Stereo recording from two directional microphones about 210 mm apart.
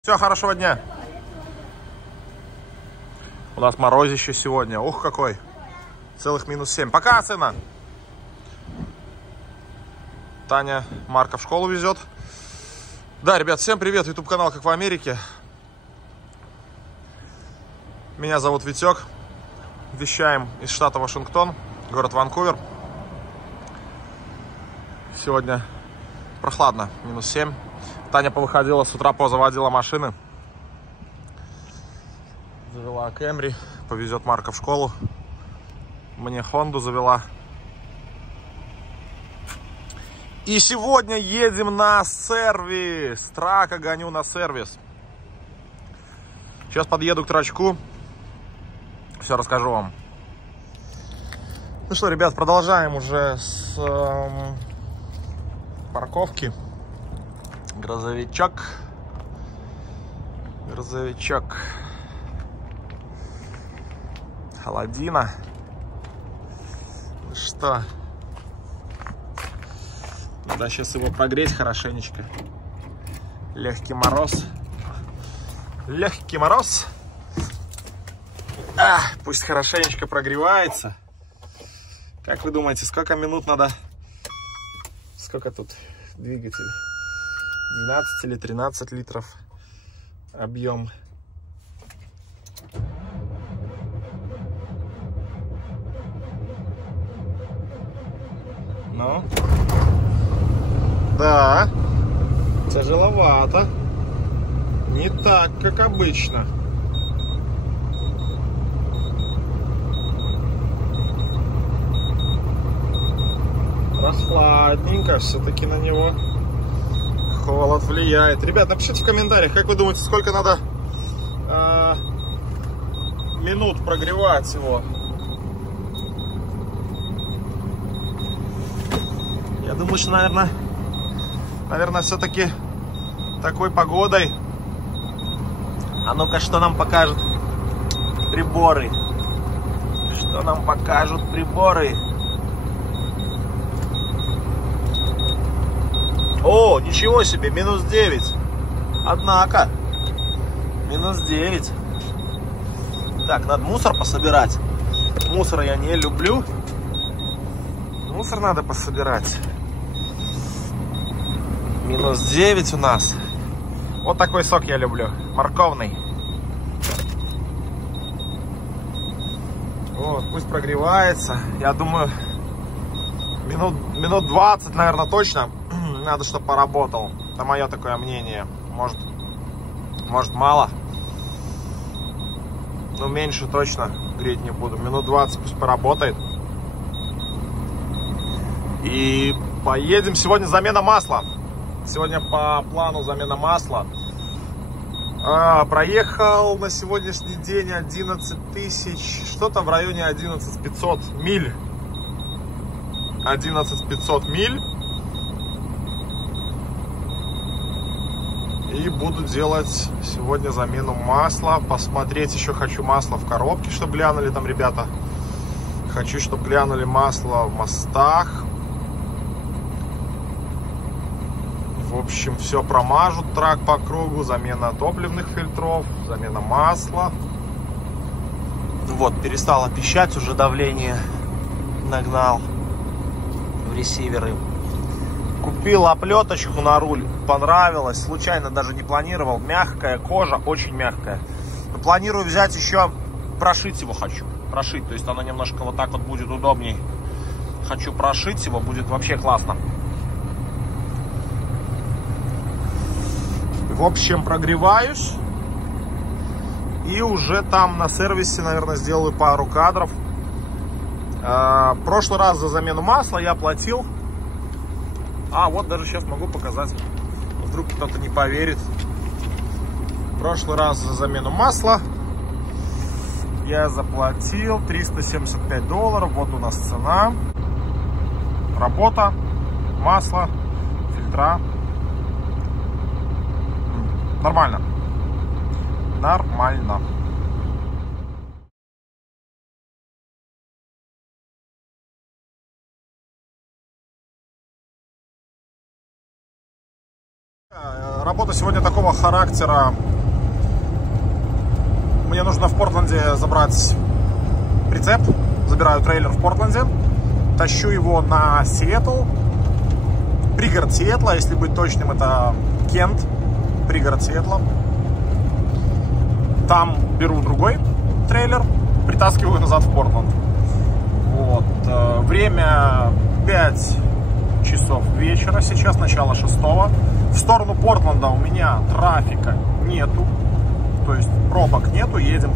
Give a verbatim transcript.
Все, хорошего дня. У нас морозище сегодня. Ух, какой. Целых минус семь. Пока, сына. Таня Марка в школу везет. Да, ребят, всем привет. YouTube канал «Как в Америке». Меня зовут Витек. Вещаем из штата Вашингтон, город Ванкувер. Сегодня прохладно, минус семь. Таня повыходила с утра, позаводила машины. Завела Кэмри, повезет Марка в школу. Мне Хонду завела. И сегодня едем на сервис. Трака гоню на сервис. Сейчас подъеду к трачку. Все расскажу вам. Ну что, ребят, продолжаем уже с э, парковки. Грузовичок. Грузовичок. Холодина. Ну что? Надо сейчас его прогреть хорошенечко. Легкий мороз. Легкий мороз. А, пусть хорошенечко прогревается. Как вы думаете, сколько минут надо? Сколько тут двигатель? двенадцать или тринадцать литров объем. Ну? Да. Тяжеловато. Не так, как обычно. Прохладненько все-таки на него. Холод влияет. Ребят, напишите в комментариях, как вы думаете, сколько надо э, минут прогревать его. Я думаю, что, наверное, наверное, все-таки такой погодой. А ну-ка, что нам покажут приборы? Что нам покажут приборы? О, ничего себе, минус девять. Однако, минус девять. Так, надо мусор пособирать. Мусор я не люблю. Мусор надо пособирать. Минус девять у нас. Вот такой сок я люблю. Морковный. Вот, пусть прогревается. Я думаю, минут, минут двадцать, наверное, точно. Надо, чтобы поработал. Это мое такое мнение. Может, Может, мало? Ну, меньше точно греть не буду. Минут двадцать пусть поработает. И поедем. Сегодня замена масла. Сегодня по плану замена масла. А, проехал на сегодняшний день одиннадцать тысяч, что-то в районе одиннадцать пятьсот миль. одиннадцать пятьсот миль. И буду делать сегодня замену масла. Посмотреть еще хочу масло в коробке, чтобы глянули там ребята. Хочу, чтобы глянули масло в мостах. В общем, все промажут трак по кругу. Замена топливных фильтров, замена масла. Вот, перестало пищать, уже давление нагнал в ресиверы. Купил оплеточку на руль, понравилось. Случайно даже не планировал. Мягкая кожа, очень мягкая. Но планирую взять еще, прошить его хочу. Прошить, то есть оно немножко вот так вот будет удобней. Хочу прошить его, будет вообще классно. В общем, прогреваюсь. И уже там на сервисе, наверное, сделаю пару кадров. В прошлый раз за замену масла я платил. А, вот даже сейчас могу показать. Вдруг кто-то не поверит. В прошлый раз за замену масла я заплатил триста семьдесят пять долларов. Вот у нас цена. Работа, масло, фильтра. Нормально. Нормально. Работа сегодня такого характера. Мне нужно в Портленде забрать прицеп. Забираю трейлер в Портленде. Тащу его на Сиэтл. Пригород Сиэтла, если быть точным, это Кент. Пригород Сиэтла. Там беру другой трейлер. Притаскиваю назад в Портленд. Вот. Время пять часов вечера. Сейчас начало шестого. В сторону Портленда у меня трафика нету, то есть пробок нету, едем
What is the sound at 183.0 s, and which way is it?
Speech, 5° right (ahead or behind).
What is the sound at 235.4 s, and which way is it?
Speech, 10° right (ahead or behind).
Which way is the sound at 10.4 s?
Centre (ahead or behind).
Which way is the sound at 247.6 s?
5° right (ahead or behind).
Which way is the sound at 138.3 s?
10° right (ahead or behind).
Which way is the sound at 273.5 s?
10° right (ahead or behind).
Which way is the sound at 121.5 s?
45° right (ahead or behind).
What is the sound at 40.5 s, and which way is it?
A man's voice, 25° left (ahead or behind).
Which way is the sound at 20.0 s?
10° left (ahead or behind).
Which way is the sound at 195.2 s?
10° right (ahead or behind).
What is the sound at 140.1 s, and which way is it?
Speech, 10° right (ahead or behind).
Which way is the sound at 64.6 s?
15° right (ahead or behind).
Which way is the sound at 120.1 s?
20° right (ahead or behind).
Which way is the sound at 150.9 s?
10° right (ahead or behind).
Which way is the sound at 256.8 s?
10° right (ahead or behind).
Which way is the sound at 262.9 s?
5° right (ahead or behind).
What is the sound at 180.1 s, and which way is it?
Speech, 5° right (ahead or behind).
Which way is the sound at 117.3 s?
15° right (ahead or behind).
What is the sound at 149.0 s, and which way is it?
Speech, 15° right (ahead or behind).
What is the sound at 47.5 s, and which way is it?
Speech, 5° left (ahead or behind).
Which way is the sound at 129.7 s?
35° right (ahead or behind).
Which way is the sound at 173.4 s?
5° right (ahead or behind).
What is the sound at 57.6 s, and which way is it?
Speech, 5° right (ahead or behind).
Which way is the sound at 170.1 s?
20° right (ahead or behind).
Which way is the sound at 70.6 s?
35° right (ahead or behind).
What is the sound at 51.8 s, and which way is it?
Speech, 15° right (ahead or behind).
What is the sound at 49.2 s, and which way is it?
Speech, 10° left (ahead or behind).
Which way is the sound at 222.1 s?
Centre (ahead or behind).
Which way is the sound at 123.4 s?
35° right (ahead or behind).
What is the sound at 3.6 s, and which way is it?
Speech, 5° right (ahead or behind).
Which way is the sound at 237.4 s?
10° right (ahead or behind).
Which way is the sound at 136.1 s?
Centre (ahead or behind).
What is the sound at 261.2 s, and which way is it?
Speech, 10° right (ahead or behind).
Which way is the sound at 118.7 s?
45° right (ahead or behind).